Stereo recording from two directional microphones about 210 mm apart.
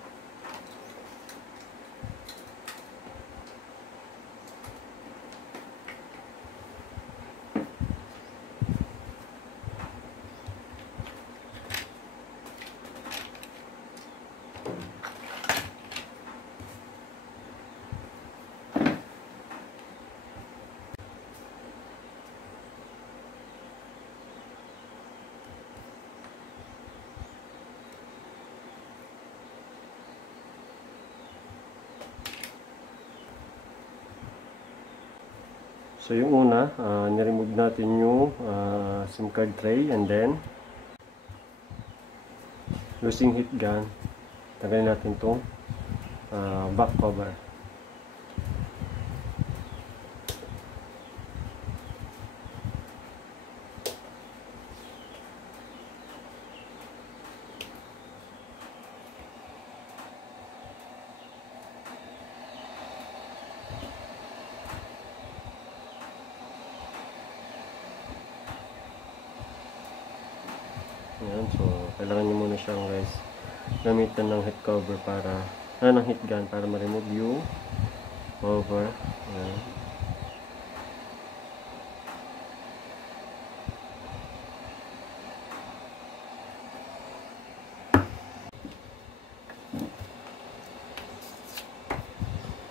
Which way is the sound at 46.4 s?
20° right (ahead or behind).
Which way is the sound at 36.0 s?
20° right (ahead or behind).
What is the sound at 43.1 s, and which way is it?
Speech, 20° right (ahead or behind).